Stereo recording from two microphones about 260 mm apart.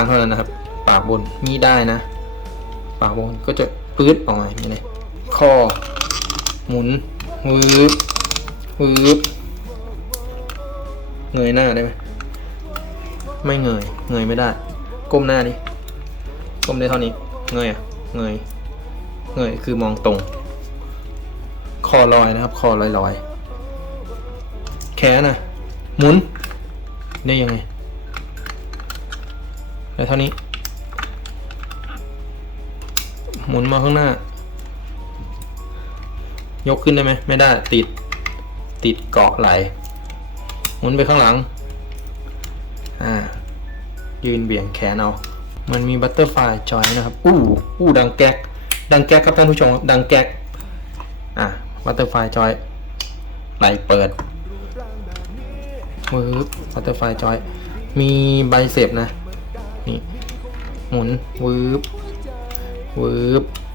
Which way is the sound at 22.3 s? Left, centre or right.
Left.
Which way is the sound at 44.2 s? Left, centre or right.
Centre.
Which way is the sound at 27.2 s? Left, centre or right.
Left.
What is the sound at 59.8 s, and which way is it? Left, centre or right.
Music, centre.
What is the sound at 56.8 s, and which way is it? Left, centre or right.
Speech, centre.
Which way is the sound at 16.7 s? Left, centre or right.
Centre.